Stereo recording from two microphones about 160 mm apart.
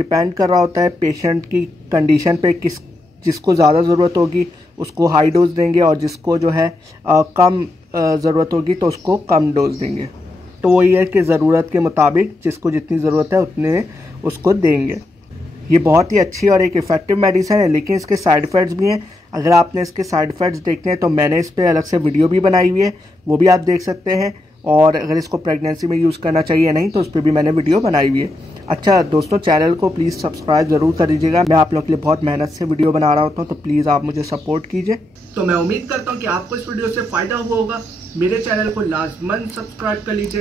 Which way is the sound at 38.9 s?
10° right (ahead or behind).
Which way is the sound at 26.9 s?
20° right (ahead or behind).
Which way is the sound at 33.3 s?
20° right (ahead or behind).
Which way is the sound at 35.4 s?
15° right (ahead or behind).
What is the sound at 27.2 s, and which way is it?
Speech, 35° right (ahead or behind).